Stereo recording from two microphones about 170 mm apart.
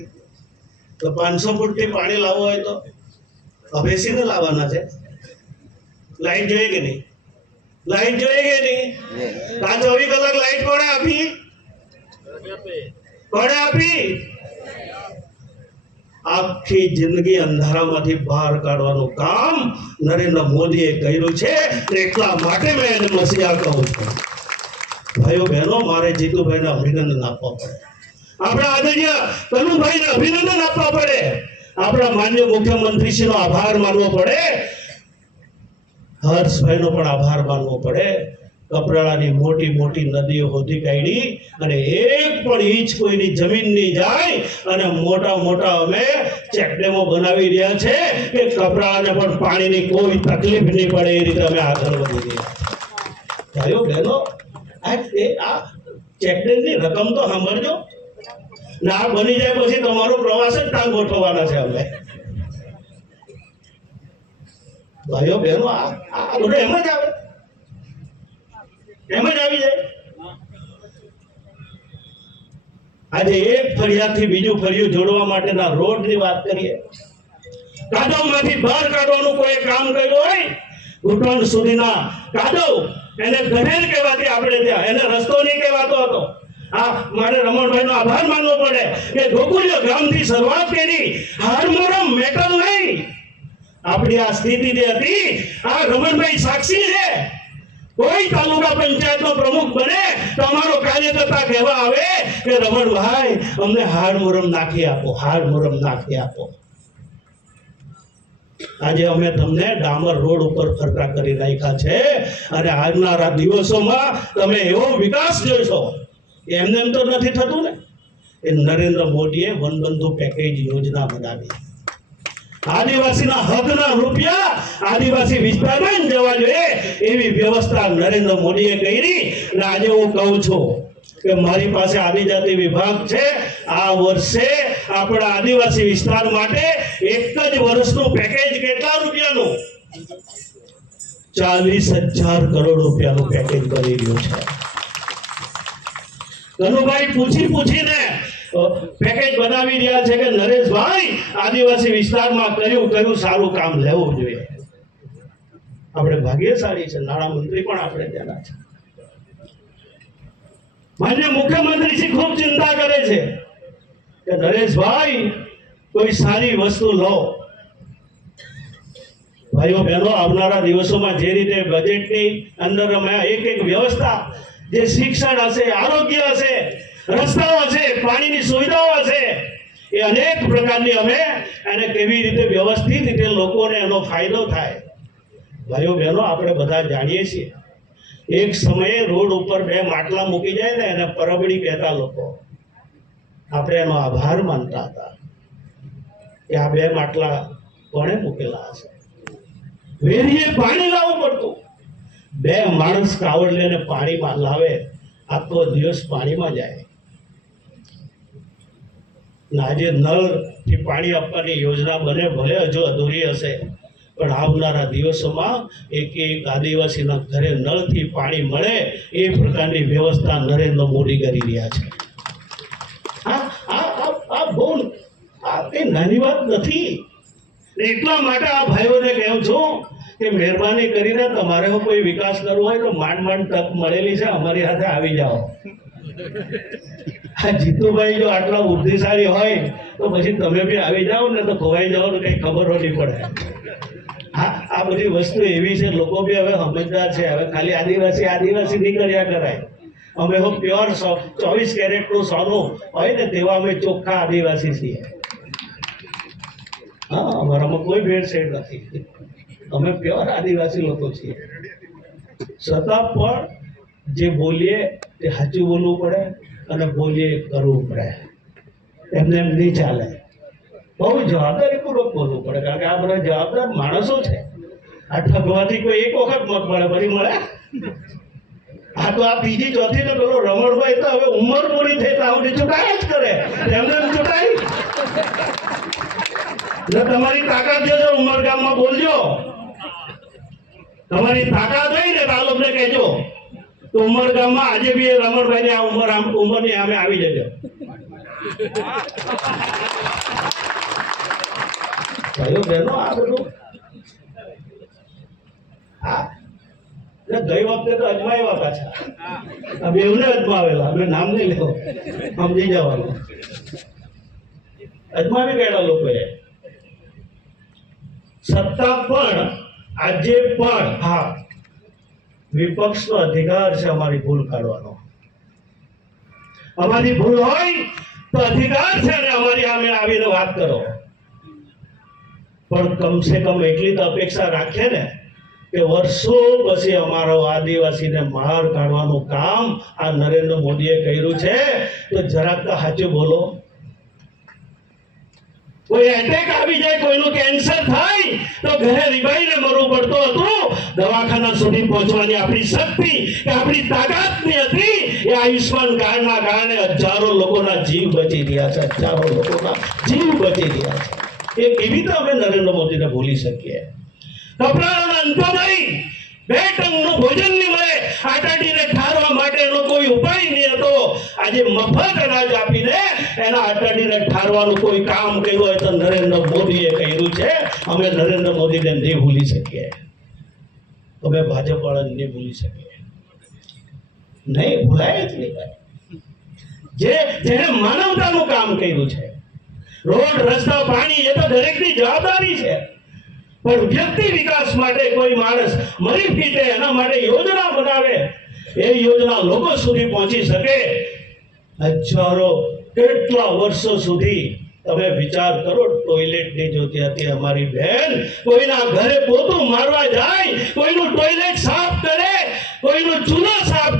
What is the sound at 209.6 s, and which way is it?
A man's voice, 75° left (ahead or behind).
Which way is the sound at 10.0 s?
75° left (ahead or behind).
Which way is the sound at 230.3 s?
90° left.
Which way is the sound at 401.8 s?
90° left.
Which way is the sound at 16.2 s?
70° left (ahead or behind).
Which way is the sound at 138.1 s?
70° left (ahead or behind).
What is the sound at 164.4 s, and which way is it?
Speech, 90° left.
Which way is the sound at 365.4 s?
80° left.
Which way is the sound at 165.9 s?
90° left.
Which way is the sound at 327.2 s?
90° left.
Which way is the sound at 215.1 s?
70° left (ahead or behind).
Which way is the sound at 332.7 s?
90° left.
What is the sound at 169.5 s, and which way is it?
A man's voice, 80° left.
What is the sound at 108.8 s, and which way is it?
A man's voice, 75° left (ahead or behind).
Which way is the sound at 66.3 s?
75° left (ahead or behind).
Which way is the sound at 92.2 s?
75° left (ahead or behind).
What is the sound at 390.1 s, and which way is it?
A man's voice, 85° left.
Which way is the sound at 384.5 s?
85° left.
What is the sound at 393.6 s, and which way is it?
A man's voice, 90° left.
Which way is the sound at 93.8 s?
70° left (ahead or behind).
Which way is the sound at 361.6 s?
85° left.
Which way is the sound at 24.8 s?
70° left (ahead or behind).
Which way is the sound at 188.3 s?
90° left.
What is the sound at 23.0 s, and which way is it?
A man's voice, 70° left (ahead or behind).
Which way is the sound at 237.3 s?
85° left.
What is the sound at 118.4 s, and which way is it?
A man's voice, 75° left (ahead or behind).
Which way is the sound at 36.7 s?
75° left (ahead or behind).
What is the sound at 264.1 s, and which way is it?
A man's voice, 90° left.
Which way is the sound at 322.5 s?
90° left.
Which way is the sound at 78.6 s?
70° left (ahead or behind).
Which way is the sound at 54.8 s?
75° left (ahead or behind).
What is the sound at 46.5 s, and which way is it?
A man's voice, 70° left (ahead or behind).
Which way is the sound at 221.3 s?
20° right (ahead or behind).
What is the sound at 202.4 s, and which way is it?
Speech, 75° left (ahead or behind).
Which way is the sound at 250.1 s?
90° left.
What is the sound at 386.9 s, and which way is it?
A man's voice, 85° left.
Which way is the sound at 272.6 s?
90° left.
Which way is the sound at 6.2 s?
75° left (ahead or behind).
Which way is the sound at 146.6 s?
70° left (ahead or behind).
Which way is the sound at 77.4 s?
70° left (ahead or behind).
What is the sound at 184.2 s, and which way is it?
A man's voice, 90° left.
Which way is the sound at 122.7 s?
75° left (ahead or behind).